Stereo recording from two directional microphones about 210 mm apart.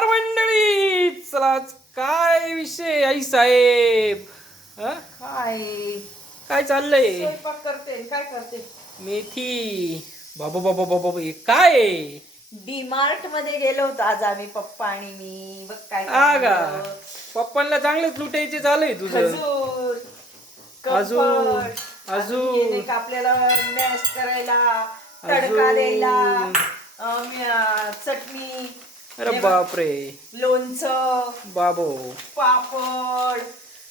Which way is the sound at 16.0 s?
Centre (ahead or behind).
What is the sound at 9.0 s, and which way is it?
Speech, centre (ahead or behind).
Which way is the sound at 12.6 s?
25° left (ahead or behind).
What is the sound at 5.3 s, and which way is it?
A woman's voice, 15° left (ahead or behind).